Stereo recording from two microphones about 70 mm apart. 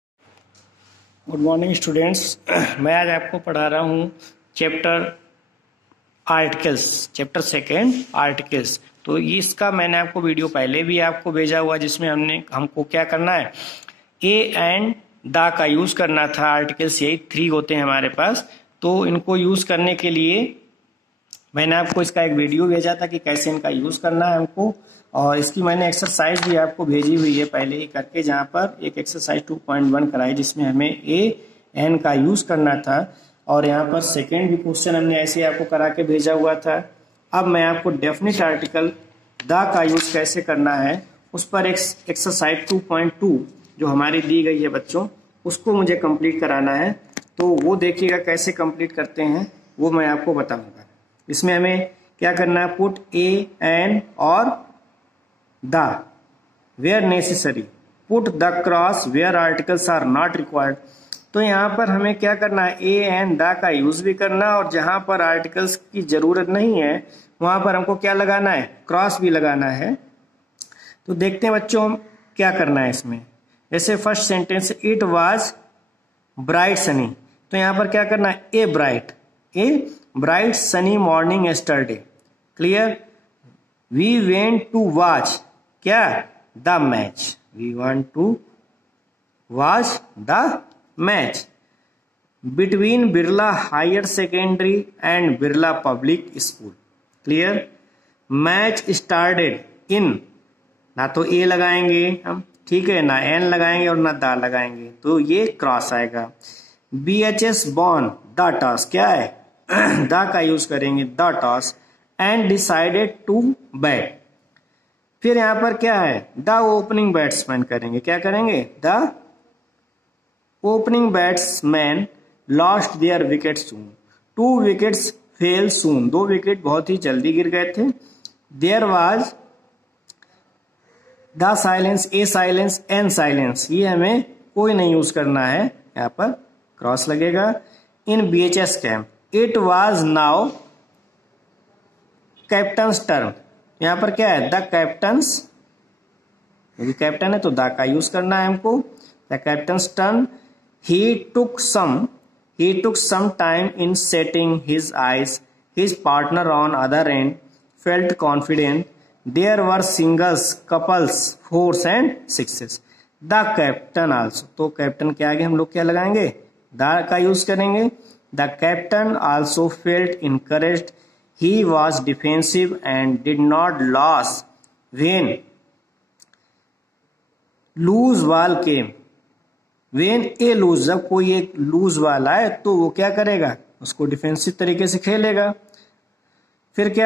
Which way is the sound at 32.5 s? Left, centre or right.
Left.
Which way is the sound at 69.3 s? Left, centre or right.
Centre.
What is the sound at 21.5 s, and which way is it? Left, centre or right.
A man's voice, left.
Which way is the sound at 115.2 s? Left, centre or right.
Left.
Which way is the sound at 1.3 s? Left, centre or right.
Left.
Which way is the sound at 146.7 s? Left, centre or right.
Left.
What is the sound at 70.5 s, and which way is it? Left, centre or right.
A man's voice, left.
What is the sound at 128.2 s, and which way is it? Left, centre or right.
Speech, left.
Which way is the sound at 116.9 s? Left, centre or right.
Left.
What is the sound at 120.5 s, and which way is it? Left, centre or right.
Speech, left.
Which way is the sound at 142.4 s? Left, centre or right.
Left.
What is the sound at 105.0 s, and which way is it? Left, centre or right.
Speech, left.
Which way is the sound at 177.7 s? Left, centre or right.
Left.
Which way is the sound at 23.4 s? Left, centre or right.
Left.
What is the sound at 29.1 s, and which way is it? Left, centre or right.
Speech, centre.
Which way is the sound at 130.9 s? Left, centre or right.
Left.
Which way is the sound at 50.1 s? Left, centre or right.
Left.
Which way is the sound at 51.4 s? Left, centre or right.
Left.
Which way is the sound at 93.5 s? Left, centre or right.
Left.